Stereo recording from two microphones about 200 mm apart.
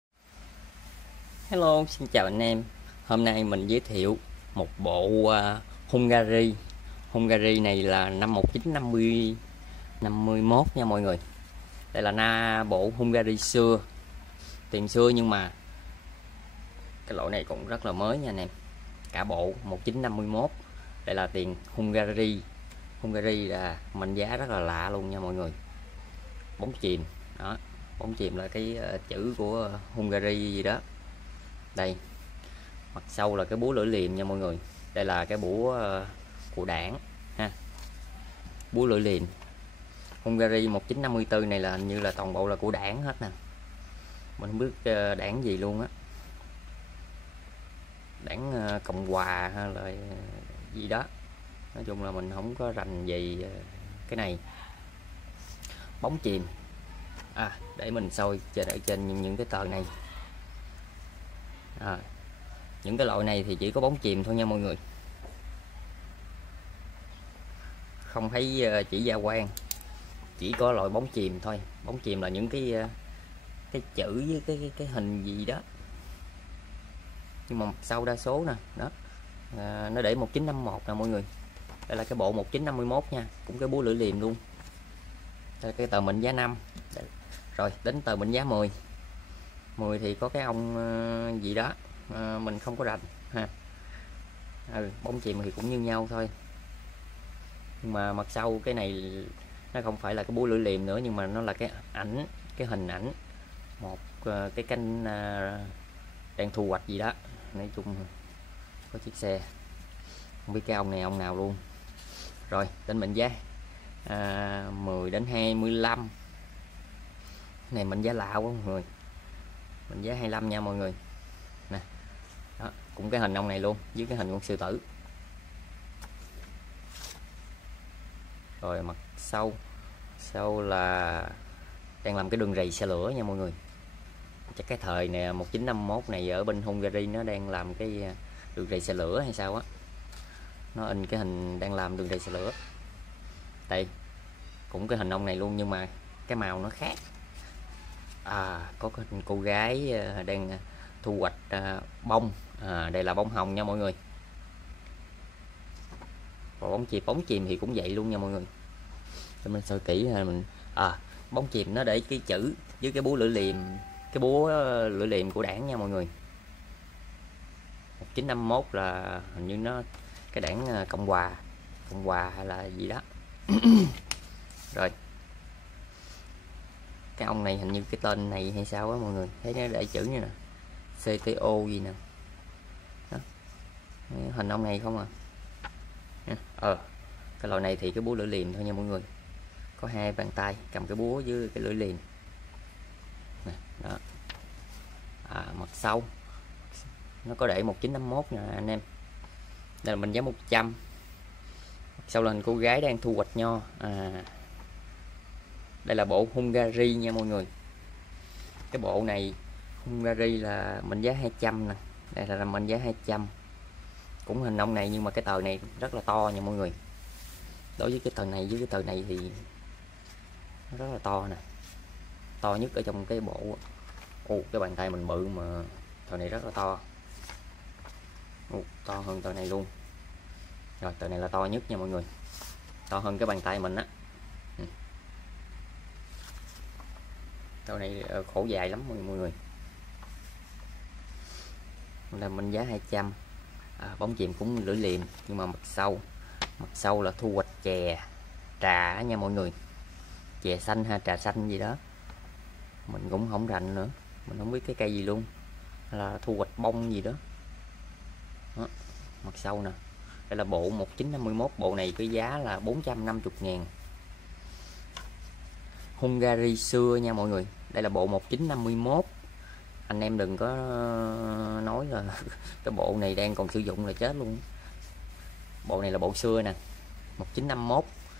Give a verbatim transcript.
Hello, xin chào anh em. Hôm nay mình giới thiệu một bộ uh, Hungary. Hungary này là năm một nghìn chín trăm năm mươi mốt nha mọi người. Đây là na bộ Hungary xưa, tiền xưa, nhưng mà cái loại này cũng rất là mới nha anh em. Cả bộ một nghìn chín trăm năm mươi mốt. Đây là tiền Hungary. Hungary là mệnh giá rất là lạ luôn nha mọi người. Bóng chìm đó, bóng chìm là cái uh, chữ của Hungary gì đó. Đây, mặt sau là cái búa lưỡi liềm nha mọi người. Đây là cái búa uh, của đảng ha, búa lưỡi liềm. Hungary một nghìn chín trăm năm mươi tư này là như là toàn bộ là của đảng hết nè. Mình không biết uh, đảng gì luôn á, đảng uh, Cộng Hòa hay là gì đó. Nói chung là mình không có rành gì uh, cái này. Bóng chìm. À, để mình soi trên ở trên những, những cái tờ này. À, những cái loại này thì chỉ có bóng chìm thôi nha mọi người, không thấy uh, chỉ gia quan, chỉ có loại bóng chìm thôi. Bóng chìm là những cái uh, cái chữ với cái, cái cái hình gì đó, nhưng mà sau đa số nè đó, à, nó để một nghìn chín trăm năm mươi mốt nè mọi người. Đây là cái bộ một nghìn chín trăm năm mươi mốt nha, cũng cái búa lưỡi liềm luôn. Đây là cái tờ mệnh giá năm. Đây. Rồi đến tờ mệnh giá mười. mười thì có cái ông uh, gì đó uh, mình không có rành ha. Ừ, bóng chìm thì cũng như nhau thôi, nhưng mà mặt sau cái này nó không phải là cái búa lưỡi liềm nữa, nhưng mà nó là cái ảnh, cái hình ảnh một uh, cái canh uh, đang thu hoạch gì đó. Nói chung có chiếc xe, không biết cái ông này ông nào luôn. Rồi đến mệnh giá uh, mười đến hai mươi lăm. Này mệnh giá lạ quá mọi người, mệnh giá hai mươi lăm nha mọi người nè. Đó, cũng cái hình ông này luôn, với cái hình con sư tử. Rồi mặt sau sau là đang làm cái đường rầy xe lửa nha mọi người. Chắc cái thời này một nghìn chín trăm năm mươi mốt này ở bên Hungary nó đang làm cái đường rầy xe lửa hay sao á, nó in cái hình đang làm đường rầy xe lửa. Đây cũng cái hình ông này luôn, nhưng mà cái màu nó khác. À, có cái hình cô gái đang thu hoạch uh, bông. À, đây là bông hồng nha mọi người. Và bóng chìm, bóng chìm thì cũng vậy luôn nha mọi người. Để mình soi kỹ mình. À, bóng chìm nó để cái chữ với cái búa lưỡi liềm, cái búa lưỡi liềm của đảng nha mọi người. một nghìn chín trăm năm mươi mốt là hình như nó cái đảng Cộng Hòa, Cộng Hòa hay là gì đó. Rồi cái ông này hình như cái tên này hay sao á mọi người, thấy nó để chữ như nè, xê tê ô gì nè đó. Hình ông này không à. Ờ cái loại này thì cái búa lưỡi liềm thôi nha mọi người, có hai bàn tay cầm cái búa với cái lưỡi liềm nè, đó. À, mặt sau nó có để một nghìn chín trăm năm mươi mốt nè anh em. Đây là mình giá một trăm. Sau là hình cô gái đang thu hoạch nho. À, đây là bộ Hungary nha mọi người. Cái bộ này Hungary là mệnh giá hai trăm nè. Đây là mệnh giá hai trăm. Cũng hình ông này, nhưng mà cái tờ này rất là to nha mọi người. Đối với cái tờ này với cái tờ này thì nó rất là to nè, to nhất ở trong cái bộ. Ồ, cái bàn tay mình bự mà tờ này rất là to. Ồ, to hơn tờ này luôn. Rồi tờ này là to nhất nha mọi người, to hơn cái bàn tay mình á. Ừ. Tờ này khổ dài lắm mọi người. Là mình giá hai trăm. À, bóng chìm cũng lưỡi liềm, nhưng mà mặt sau mặt sau là thu hoạch chè trà nha mọi người. Chè xanh ha, trà xanh gì đó, mình cũng không rành nữa, mình không biết cái cây gì luôn, là thu hoạch bông gì đó. Đó, mặt sau nè. Đây là bộ một nghìn chín trăm năm mươi mốt, bộ này cái giá là bốn trăm năm mươi ngàn. Hungary xưa nha mọi người. Đây là bộ một nghìn chín trăm năm mươi mốt. Anh em đừng có nói là cái bộ này đang còn sử dụng là chết luôn. Bộ này là bộ xưa nè, một nghìn chín trăm năm mươi mốt.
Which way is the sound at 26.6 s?
5° left (ahead or behind).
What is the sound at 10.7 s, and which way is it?
Speech, 15° left (ahead or behind).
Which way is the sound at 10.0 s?
40° left (ahead or behind).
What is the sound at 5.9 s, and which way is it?
Speech, 10° left (ahead or behind).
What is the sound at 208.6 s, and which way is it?
Speech, centre (ahead or behind).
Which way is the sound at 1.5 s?
15° left (ahead or behind).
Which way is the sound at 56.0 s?
10° left (ahead or behind).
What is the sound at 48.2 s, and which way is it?
Speech, 10° left (ahead or behind).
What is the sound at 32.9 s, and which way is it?
Speech, centre (ahead or behind).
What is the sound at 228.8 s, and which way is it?
Speech, 5° left (ahead or behind).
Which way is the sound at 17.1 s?
10° left (ahead or behind).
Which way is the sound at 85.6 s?
25° left (ahead or behind).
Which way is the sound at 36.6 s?
5° left (ahead or behind).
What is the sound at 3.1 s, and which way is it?
Speech, 20° left (ahead or behind).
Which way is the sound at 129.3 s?
15° left (ahead or behind).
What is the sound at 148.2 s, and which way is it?
Speech, 10° left (ahead or behind).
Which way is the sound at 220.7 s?
10° left (ahead or behind).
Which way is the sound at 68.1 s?
15° left (ahead or behind).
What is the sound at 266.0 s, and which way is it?
Speech, 20° left (ahead or behind).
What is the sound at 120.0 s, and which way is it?
Speech, 10° left (ahead or behind).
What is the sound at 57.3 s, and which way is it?
Speech, 20° left (ahead or behind).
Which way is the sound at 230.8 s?
10° left (ahead or behind).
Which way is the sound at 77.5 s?
15° left (ahead or behind).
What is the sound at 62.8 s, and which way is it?
Speech, 25° left (ahead or behind).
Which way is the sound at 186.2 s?
10° left (ahead or behind).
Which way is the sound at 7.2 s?
35° left (ahead or behind).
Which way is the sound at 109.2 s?
10° left (ahead or behind).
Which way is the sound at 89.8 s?
15° left (ahead or behind).